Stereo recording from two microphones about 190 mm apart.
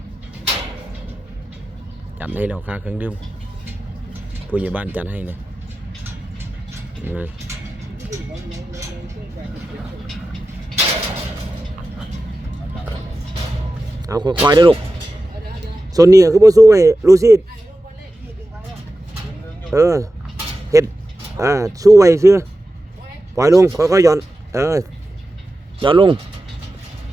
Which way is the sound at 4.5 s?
10° right (ahead or behind).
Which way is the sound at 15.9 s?
20° right (ahead or behind).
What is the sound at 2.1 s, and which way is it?
Speech, 10° right (ahead or behind).